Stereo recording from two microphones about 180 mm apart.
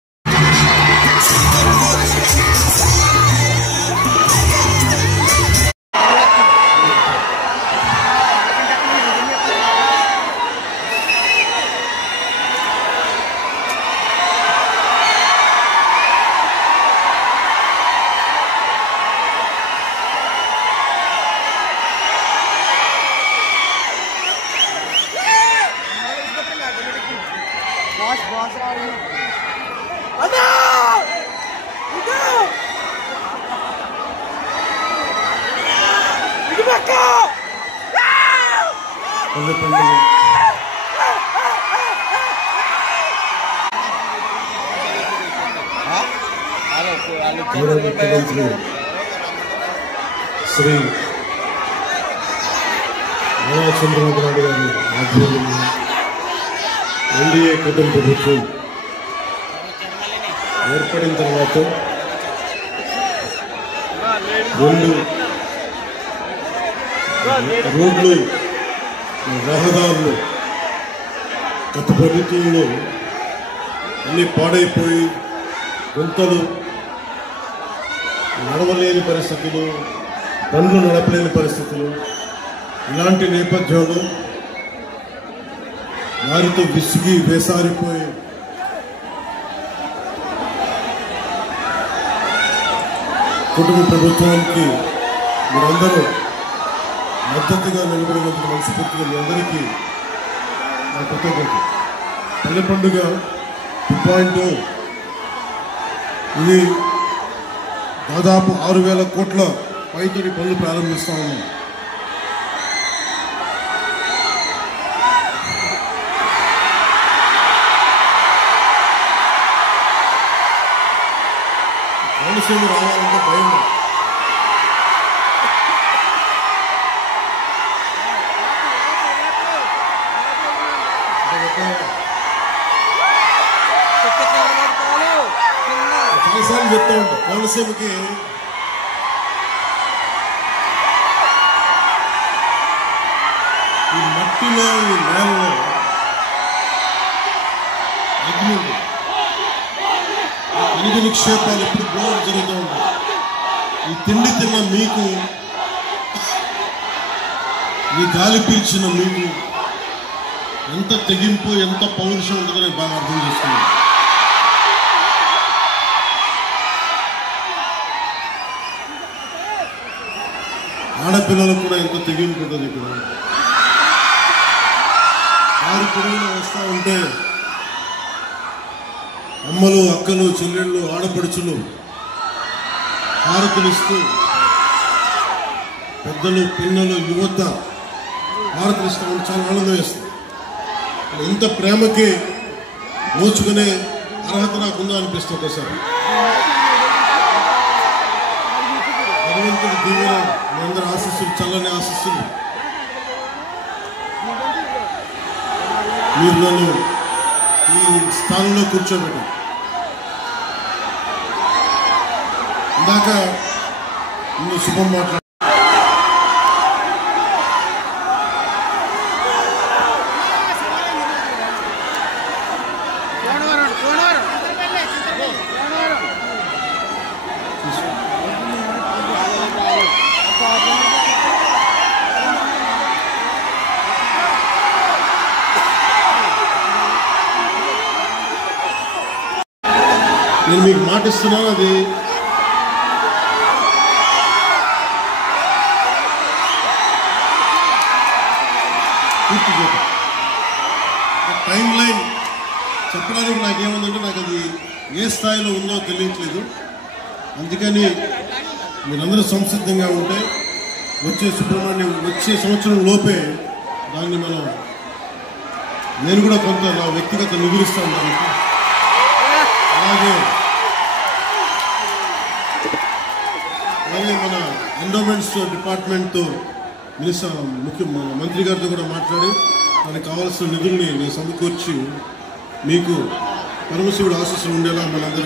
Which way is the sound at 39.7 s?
10° left (ahead or behind).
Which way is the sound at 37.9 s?
15° left (ahead or behind).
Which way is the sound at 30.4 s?
20° left (ahead or behind).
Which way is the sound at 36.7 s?
15° left (ahead or behind).